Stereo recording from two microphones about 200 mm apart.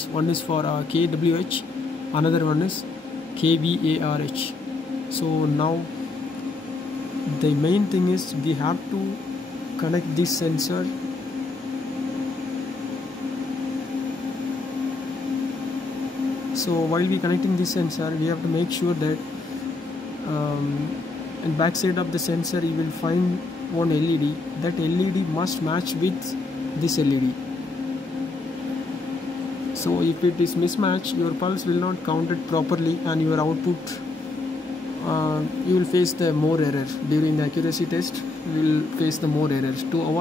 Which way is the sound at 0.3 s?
25° left (ahead or behind).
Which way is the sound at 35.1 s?
15° left (ahead or behind).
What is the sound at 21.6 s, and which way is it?
Speech, 20° left (ahead or behind).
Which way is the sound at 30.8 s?
25° left (ahead or behind).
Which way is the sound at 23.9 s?
20° left (ahead or behind).